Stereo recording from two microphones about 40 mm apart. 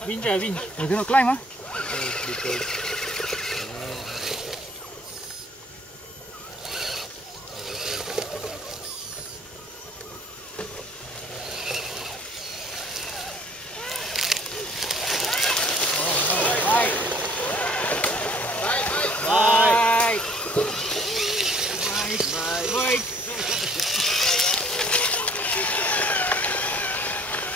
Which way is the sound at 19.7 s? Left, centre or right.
Left.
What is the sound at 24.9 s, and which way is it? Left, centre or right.
Vehicle, left.